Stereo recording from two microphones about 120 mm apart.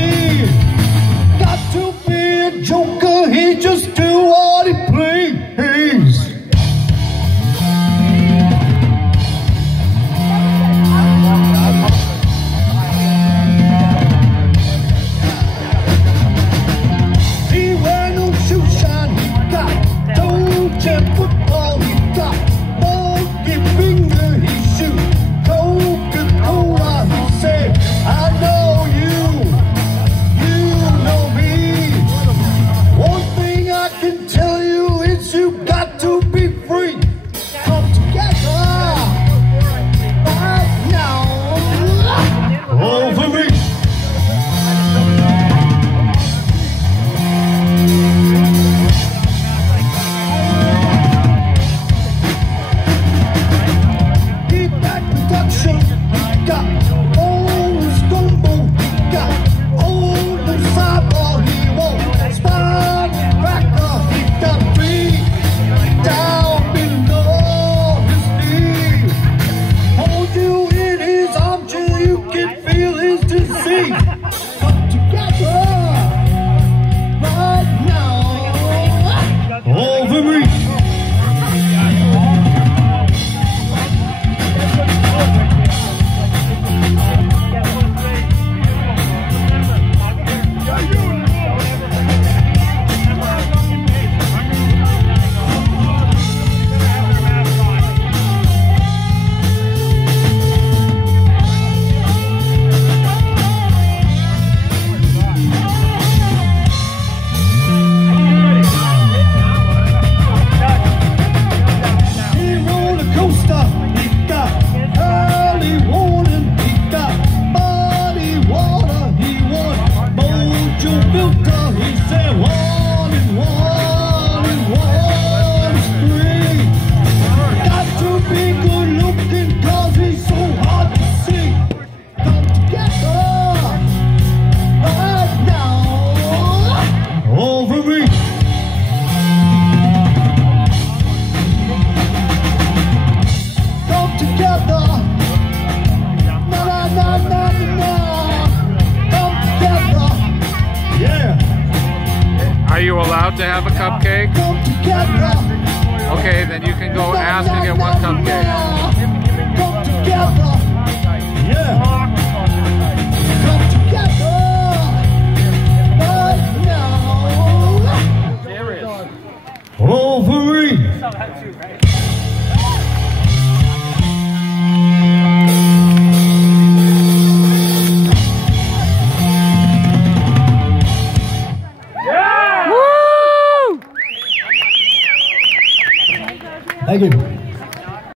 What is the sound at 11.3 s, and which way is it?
Music, 15° left (ahead or behind).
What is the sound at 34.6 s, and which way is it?
Music, 20° left (ahead or behind).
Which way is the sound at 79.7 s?
10° right (ahead or behind).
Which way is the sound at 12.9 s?
15° left (ahead or behind).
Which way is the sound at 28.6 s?
20° left (ahead or behind).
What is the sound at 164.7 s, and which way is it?
Music, 15° right (ahead or behind).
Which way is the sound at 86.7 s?
15° right (ahead or behind).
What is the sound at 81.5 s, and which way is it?
Music, 15° right (ahead or behind).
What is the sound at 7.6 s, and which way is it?
Music, 10° right (ahead or behind).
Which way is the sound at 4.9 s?
10° left (ahead or behind).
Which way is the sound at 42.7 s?
20° left (ahead or behind).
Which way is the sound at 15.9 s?
35° right (ahead or behind).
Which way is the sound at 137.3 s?
20° right (ahead or behind).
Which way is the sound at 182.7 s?
5° right (ahead or behind).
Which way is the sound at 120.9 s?
15° right (ahead or behind).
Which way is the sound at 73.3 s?
15° right (ahead or behind).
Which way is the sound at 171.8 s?
15° right (ahead or behind).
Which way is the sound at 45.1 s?
10° right (ahead or behind).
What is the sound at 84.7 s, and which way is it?
Music, 15° right (ahead or behind).